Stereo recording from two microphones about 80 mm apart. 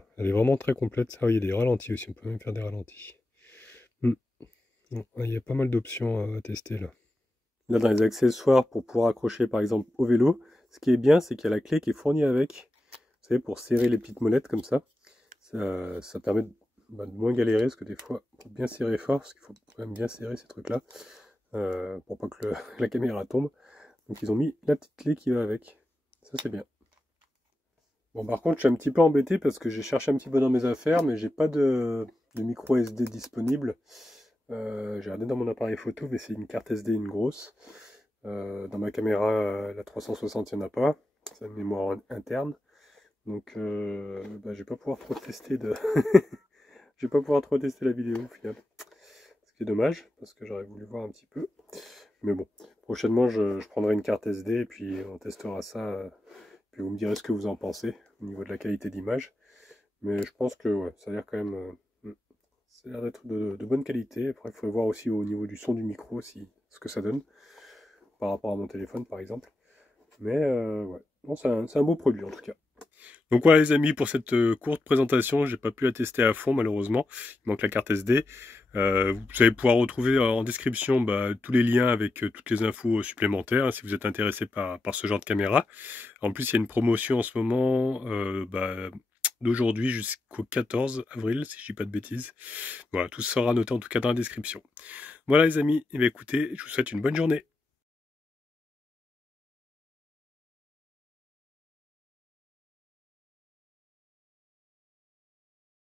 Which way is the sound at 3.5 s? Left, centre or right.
Left.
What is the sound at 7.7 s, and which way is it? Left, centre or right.
Speech, centre.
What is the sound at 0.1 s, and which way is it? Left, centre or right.
Speech, left.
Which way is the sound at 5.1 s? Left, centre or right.
Left.